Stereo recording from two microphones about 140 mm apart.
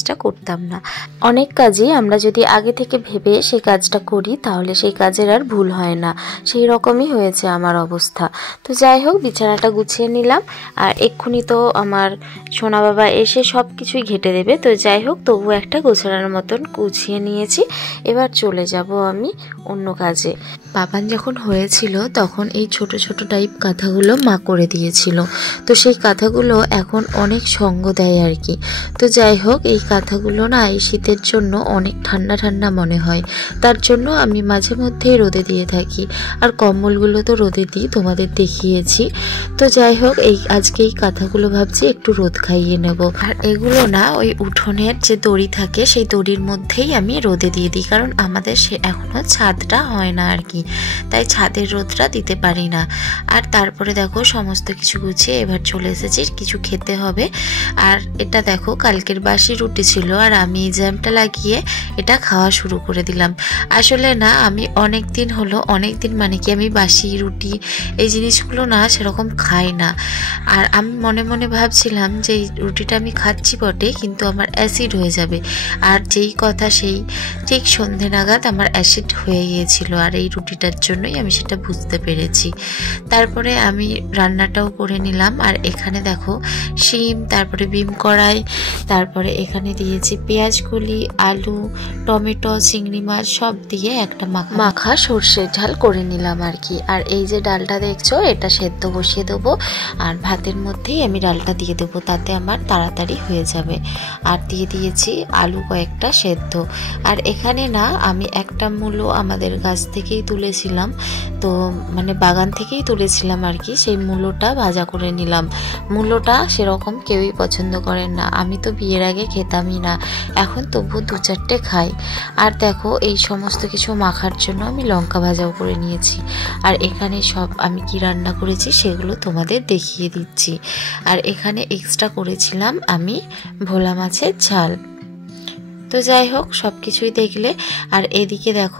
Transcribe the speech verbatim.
কাজটা করতাম না। অনেক কাজই আমরা যদি আগে থেকে ভেবে সেই কাজটা করি তাহলে সেই কাজের আর ভুল হয় না, সেই রকমই হয়েছে আমার অবস্থা। তো যাই হোক, বিছানাটা গুছিয়ে নিলাম, আর এক্ষুনি তো আমার সোনা বাবা এসে সব কিছুই ঘেটে দেবে। তো যাই হোক, তবু একটা গোছানোর মতন গুছিয়ে নিয়েছি। এবার চলে যাব আমি অন্য কাজে। বাবান যখন হয়েছিল তখন এই ছোট ছোট টাইপ কাঁথাগুলো মা করে দিয়েছিল, তো সেই কাঁথাগুলো এখন অনেক সঙ্গ দেয় আর কি। তো যাই হোক, এই কাঁথাগুলো না এই শীতের জন্য অনেক ঠান্ডা ঠান্ডা মনে হয়, তার জন্য আমি মাঝে মধ্যেই রোদে দিয়ে থাকি। আর কম্বলগুলো তো রোদে দিই, তোমাদের দেখিয়েছি। তো যাই হোক, এই আজকে এই কাঁথাগুলো ভাবছি একটু রোদ খাইয়ে নেব। আর এগুলো না ওই উঠোনের যে দড়ি থাকে সেই দড়ির মধ্যেই আমি রোদে দিয়ে দিই, কারণ আমাদের সে এখনো ছাদটা হয় না আর কি, তাই ছাদের রোদটা দিতে পারি না। আর তারপরে দেখো সমস্ত কিছু গুছিয়ে এবার চলে এসেছি, কিছু খেতে হবে। আর এটা দেখো কালকের বাসি রুটি ছিল, আর আমি জ্যামটা লাগিয়ে এটা খাওয়া শুরু করে দিলাম। আসলে না আমি অনেক দিন হলো, অনেক দিন মানে কি আমি বাসি রুটি এই জিনিসগুলো না সেরকম খাই না। আর আমি মনে মনে ভাবছিলাম যে এই রুটিটা আমি খাচ্ছি বটে, কিন্তু আমার অ্যাসিড হয়ে যাবে। আর যেই কথা সেই ঠিক সন্ধে নাগাদ আমার অ্যাসিড হয়ে গিয়েছিল, আর এই রুটিটার জন্যই আমি সেটা বুঝতে পেরেছি। তারপরে আমি রান্নাটাও করে নিলাম। আর এখানে দেখো শিম, তারপরে বিম কড়াই, তারপরে এখানে দিয়েছি পেঁয়াজ কলি, আলু, টমেটো, চিংড়ি মাছ সব দিয়ে একটা মাখা মাখা সর্ষের ঝাল করে নিলাম আর কি। আর এই যে ডালটা দেখছো এটা সেদ্ধ বসিয়ে দেবো, আর ভাতের মধ্যেই আমি ডালটা দিয়ে দেবো, তাতে আমার তাড়াতাড়ি হয়ে যাবে। আর দিয়ে দিয়েছি আলু কয়েকটা সেদ্ধ। আর এখানে না আমি একটা মূলো আমাদের গাছ থেকেই তুলেছিলাম, তো মানে বাগান থেকেই তুলেছিলাম আর কি, সেই মূলোটা ভাজা করে নিলাম। মূলোটা সেরকম কেউই পছন্দ করেন না, আমি তো বিয়ের আগে খেতামই না, এখন তবু দু চারটে খাই। আর দেখো এই সমস্ত কিছু মাখার জন্য আমি লঙ্কা ভাজাও করে নিয়েছি। আর এখানে সব আমি কি রান্না করেছি সেগুলো তোমাদের দেখিয়ে দিচ্ছি। আর এখানে এক্সট্রা করেছিলাম আমি ভোলা মাছের ঝাল। তো যাই হোক, সব কিছুই দেখলে। আর এদিকে দেখো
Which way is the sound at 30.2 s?
25° left (ahead or behind).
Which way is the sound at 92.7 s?
55° left (ahead or behind).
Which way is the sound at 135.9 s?
50° left (ahead or behind).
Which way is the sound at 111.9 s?
50° left (ahead or behind).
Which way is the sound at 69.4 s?
65° left (ahead or behind).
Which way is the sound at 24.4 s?
20° left (ahead or behind).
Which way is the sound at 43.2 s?
70° left (ahead or behind).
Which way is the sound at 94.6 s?
35° left (ahead or behind).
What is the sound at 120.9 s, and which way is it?
Speech, 30° left (ahead or behind).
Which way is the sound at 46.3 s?
45° left (ahead or behind).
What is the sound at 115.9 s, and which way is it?
Speech, 30° left (ahead or behind).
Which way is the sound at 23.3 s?
35° left (ahead or behind).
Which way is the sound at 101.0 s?
55° left (ahead or behind).